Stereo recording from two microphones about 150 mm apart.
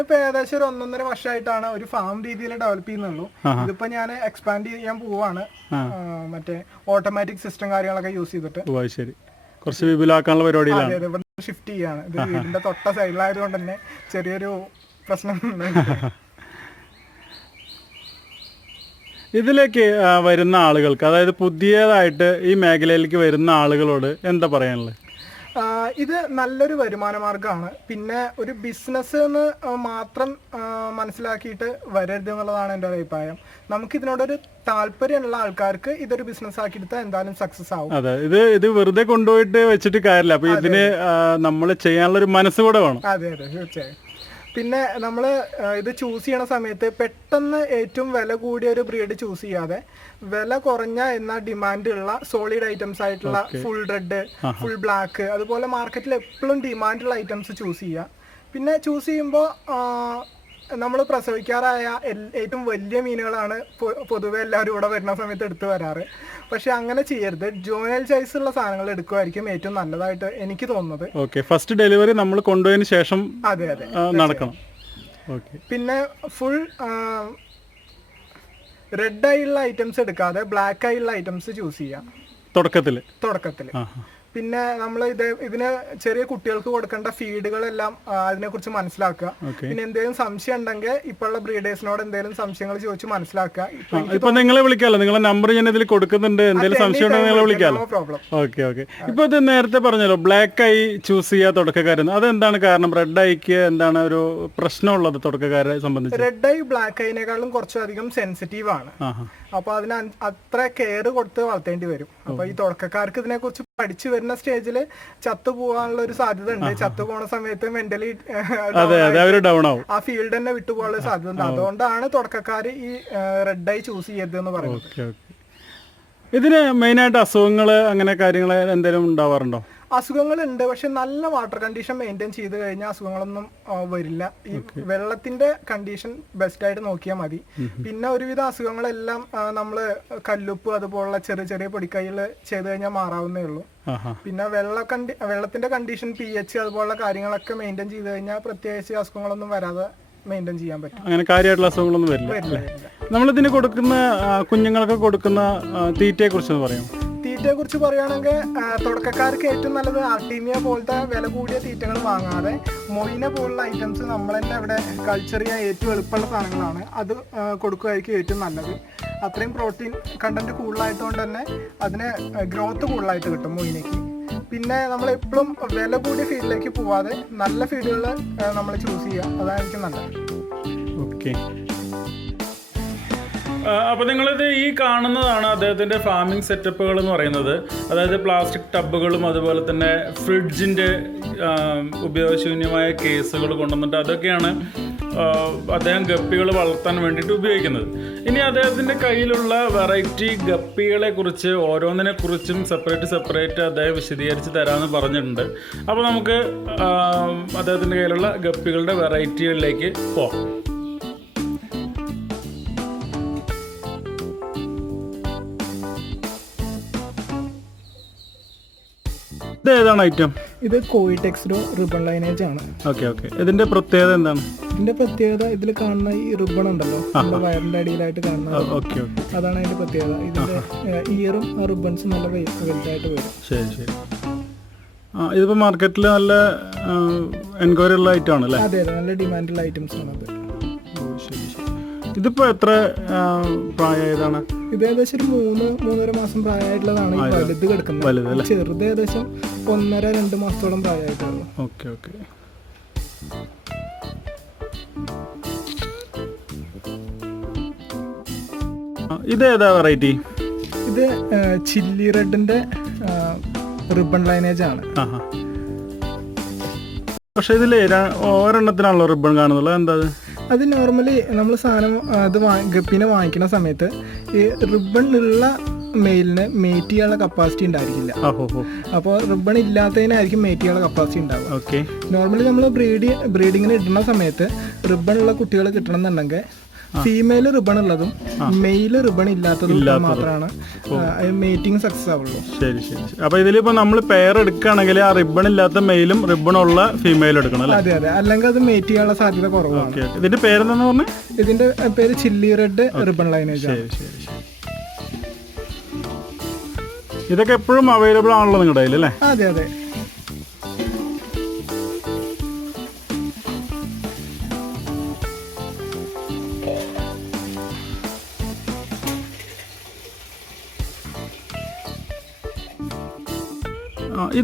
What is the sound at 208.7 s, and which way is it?
Music, 5° right (ahead or behind).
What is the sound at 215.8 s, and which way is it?
Music, centre (ahead or behind).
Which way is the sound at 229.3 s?
70° right (ahead or behind).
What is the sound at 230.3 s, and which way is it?
Speech, centre (ahead or behind).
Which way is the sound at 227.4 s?
65° right (ahead or behind).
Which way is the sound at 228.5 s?
Centre (ahead or behind).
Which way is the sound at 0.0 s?
Centre (ahead or behind).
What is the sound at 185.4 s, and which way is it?
Music, 5° right (ahead or behind).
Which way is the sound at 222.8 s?
Centre (ahead or behind).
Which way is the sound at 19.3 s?
Centre (ahead or behind).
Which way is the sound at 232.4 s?
Centre (ahead or behind).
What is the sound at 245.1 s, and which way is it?
Music, 70° right (ahead or behind).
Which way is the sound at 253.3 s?
Centre (ahead or behind).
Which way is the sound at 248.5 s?
65° right (ahead or behind).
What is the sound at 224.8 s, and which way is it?
Music, 55° right (ahead or behind).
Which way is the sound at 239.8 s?
Centre (ahead or behind).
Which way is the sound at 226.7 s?
Centre (ahead or behind).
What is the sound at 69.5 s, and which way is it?
A man's voice, centre (ahead or behind).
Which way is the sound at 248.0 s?
Centre (ahead or behind).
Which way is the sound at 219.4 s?
Centre (ahead or behind).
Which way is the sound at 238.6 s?
65° right (ahead or behind).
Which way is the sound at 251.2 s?
Centre (ahead or behind).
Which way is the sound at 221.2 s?
60° right (ahead or behind).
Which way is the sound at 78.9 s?
Centre (ahead or behind).